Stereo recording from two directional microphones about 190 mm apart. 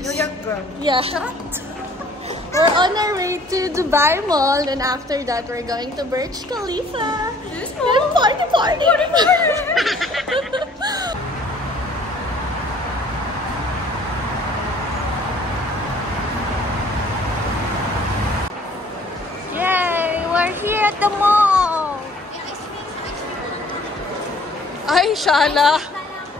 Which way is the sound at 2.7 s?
20° right (ahead or behind).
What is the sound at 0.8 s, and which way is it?
A woman's voice, 30° right (ahead or behind).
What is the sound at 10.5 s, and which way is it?
A woman's voice, 20° right (ahead or behind).